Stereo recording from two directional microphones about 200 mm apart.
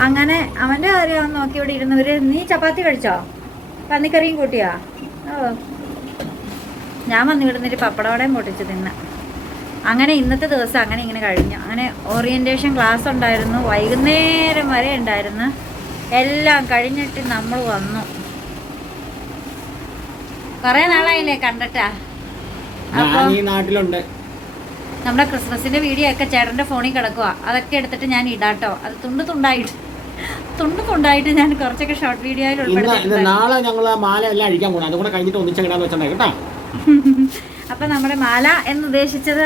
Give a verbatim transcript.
അങ്ങനെ അവൻ്റെ കാര്യം നോക്കി ഇവിടെ ഇരുന്നവർ, നീ ചപ്പാത്തി കഴിച്ചോ, പന്നിക്കറിയും കൂട്ടിയോ? ഓ, ഞാൻ വന്ന് ഇവിടുന്നൊരു പപ്പടവടയും പൊട്ടിച്ച് തിന്ന്. അങ്ങനെ ഇന്നത്തെ ദിവസം അങ്ങനെ ഇങ്ങനെ കഴിഞ്ഞു. അങ്ങനെ ഓറിയൻറ്റേഷൻ ക്ലാസ് ഉണ്ടായിരുന്നു, വൈകുന്നേരം വരെ ഉണ്ടായിരുന്നു. എല്ലാം കഴിഞ്ഞിട്ട് നമ്മൾ വന്നു. കുറേ നാളായില്ലേ കണ്ടിട്ടാ. അപ്പോൾ നമ്മുടെ ക്രിസ്മസിൻ്റെ വീഡിയോ ഒക്കെ ചേട്ടൻ്റെ ഫോണിൽ കിടക്കുക. അതൊക്കെ എടുത്തിട്ട് ഞാൻ ഇടാട്ടോ. അത് തുണ്ട് തുണ്ടായിട്ട് തുണ്ട് തുണ്ടായിട്ട് ഞാൻ കുറച്ചൊക്കെ ഷോർട്ട് വീഡിയോയിൽ ഉൾപ്പെടുത്തി. നാളെ ഞങ്ങൾ മാല എല്ലാം അഴിക്കാൻ പോകണം, അതുകൂടെ കഴിഞ്ഞിട്ട് ഒന്നിച്ചിടാന്ന് വെച്ചിട്ടുണ്ടായി കേട്ടോ. അപ്പം നമ്മുടെ മാല എന്ന് ഉദ്ദേശിച്ചത്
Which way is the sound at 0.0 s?
10° right (ahead or behind).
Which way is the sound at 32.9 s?
20° right (ahead or behind).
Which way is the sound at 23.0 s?
20° right (ahead or behind).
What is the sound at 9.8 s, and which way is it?
A woman's voice, 5° right (ahead or behind).